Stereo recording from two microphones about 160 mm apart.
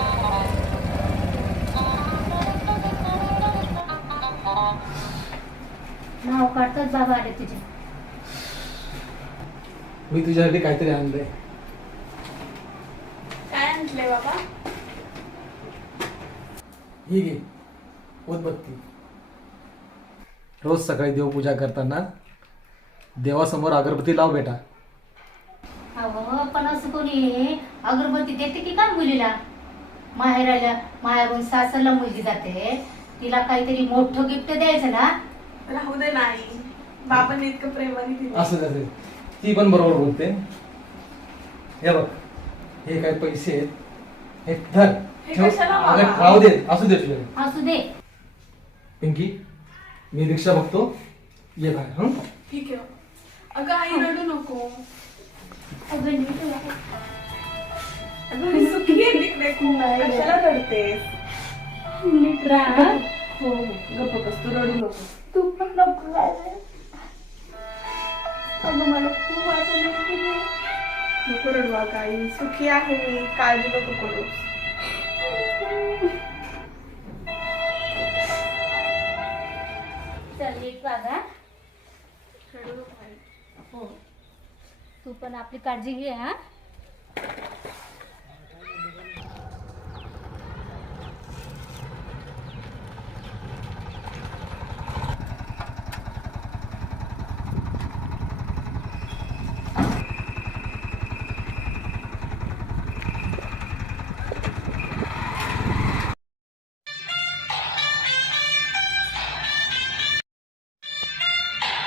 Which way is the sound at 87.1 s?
90° right.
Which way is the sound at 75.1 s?
Centre (ahead or behind).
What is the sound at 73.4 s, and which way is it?
A woman's voice, centre (ahead or behind).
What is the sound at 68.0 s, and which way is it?
Music, 15° right (ahead or behind).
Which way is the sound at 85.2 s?
Centre (ahead or behind).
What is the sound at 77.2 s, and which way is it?
Music, 10° right (ahead or behind).